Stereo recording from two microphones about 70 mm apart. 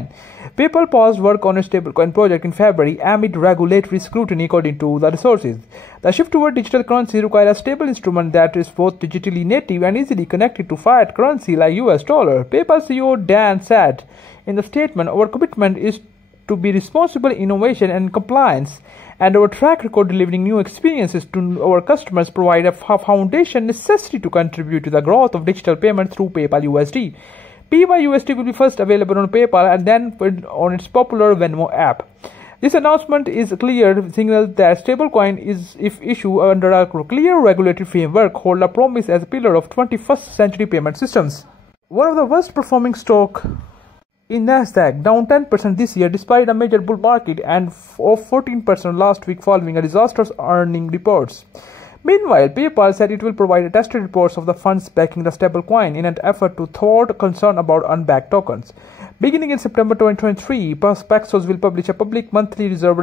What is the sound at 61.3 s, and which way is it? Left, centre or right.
Speech, left.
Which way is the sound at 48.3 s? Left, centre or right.
Left.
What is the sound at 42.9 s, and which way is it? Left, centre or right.
Speech, left.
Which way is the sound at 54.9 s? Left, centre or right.
Left.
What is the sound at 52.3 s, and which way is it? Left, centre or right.
Speech, left.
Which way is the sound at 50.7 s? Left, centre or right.
Left.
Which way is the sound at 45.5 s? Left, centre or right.
Left.